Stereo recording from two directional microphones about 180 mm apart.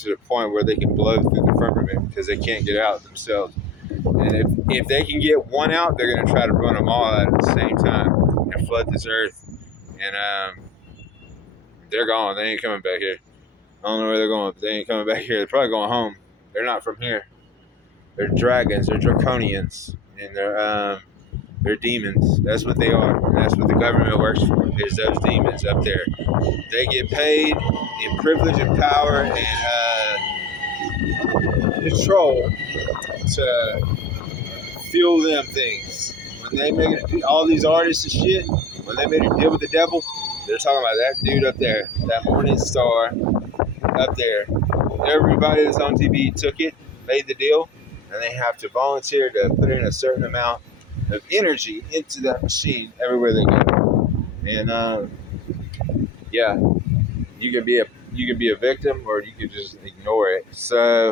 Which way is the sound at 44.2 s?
15° left (ahead or behind).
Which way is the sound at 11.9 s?
5° right (ahead or behind).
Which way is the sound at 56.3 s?
10° right (ahead or behind).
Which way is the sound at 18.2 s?
10° right (ahead or behind).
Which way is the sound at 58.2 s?
5° right (ahead or behind).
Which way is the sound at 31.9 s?
20° right (ahead or behind).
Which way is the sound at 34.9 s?
25° right (ahead or behind).